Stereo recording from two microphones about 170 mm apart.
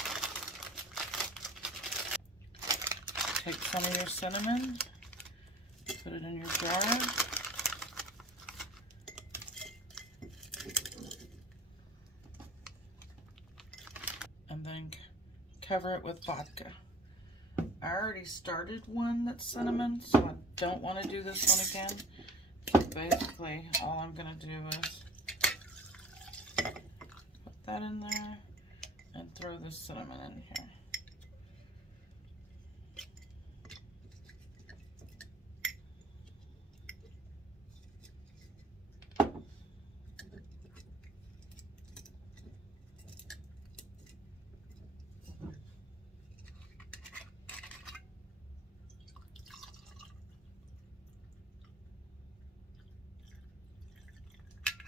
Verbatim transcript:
Take some of your cinnamon, put it in your jar. And then cover it with vodka. I already started one that's cinnamon, so I don't want to do this one again. So basically, all I'm going to do is put that in there and throw the cinnamon in here.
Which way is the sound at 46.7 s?
5° left (ahead or behind).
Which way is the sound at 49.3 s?
Centre (ahead or behind).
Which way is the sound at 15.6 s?
35° left (ahead or behind).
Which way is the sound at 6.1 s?
30° left (ahead or behind).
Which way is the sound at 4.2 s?
35° left (ahead or behind).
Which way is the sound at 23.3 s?
30° left (ahead or behind).